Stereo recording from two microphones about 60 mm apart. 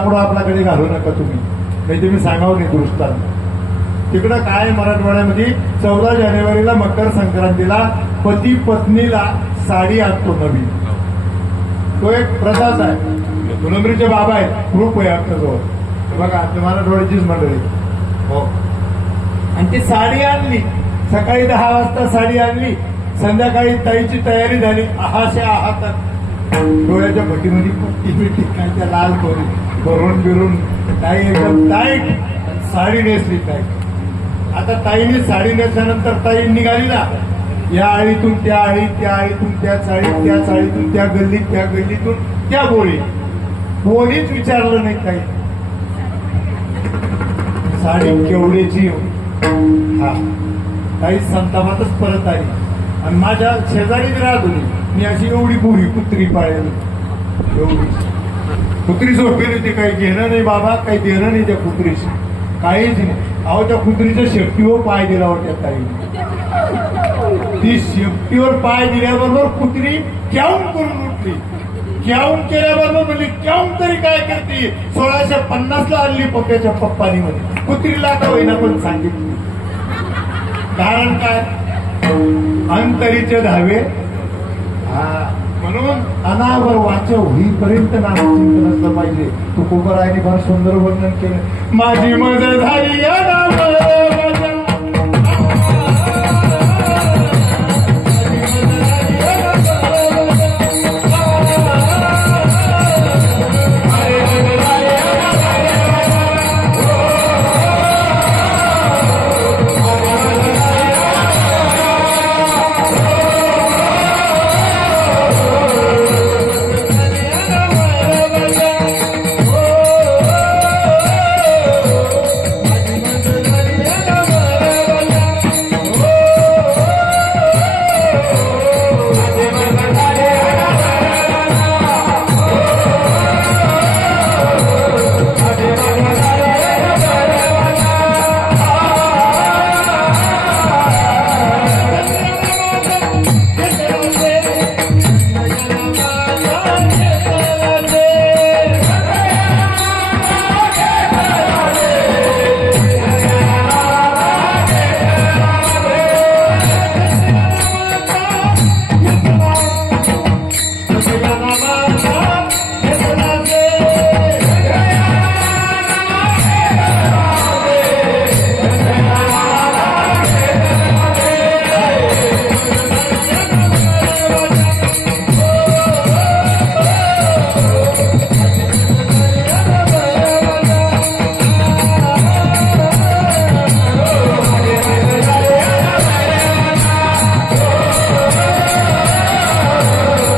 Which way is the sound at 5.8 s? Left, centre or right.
Right.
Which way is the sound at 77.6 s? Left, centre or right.
Right.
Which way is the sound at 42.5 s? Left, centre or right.
Right.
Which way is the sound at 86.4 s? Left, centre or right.
Right.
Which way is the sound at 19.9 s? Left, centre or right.
Right.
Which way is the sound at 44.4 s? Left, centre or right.
Right.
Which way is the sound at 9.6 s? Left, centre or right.
Right.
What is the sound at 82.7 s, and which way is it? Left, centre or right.
A man's voice, right.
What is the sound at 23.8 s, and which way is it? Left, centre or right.
A man's voice, right.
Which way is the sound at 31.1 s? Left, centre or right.
Right.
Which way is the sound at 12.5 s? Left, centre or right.
Right.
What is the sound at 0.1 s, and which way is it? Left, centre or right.
A man's voice, right.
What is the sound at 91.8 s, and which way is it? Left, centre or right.
Speech, right.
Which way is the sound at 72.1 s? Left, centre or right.
Right.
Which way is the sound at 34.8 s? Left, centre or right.
Right.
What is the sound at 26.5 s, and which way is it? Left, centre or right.
Speech, right.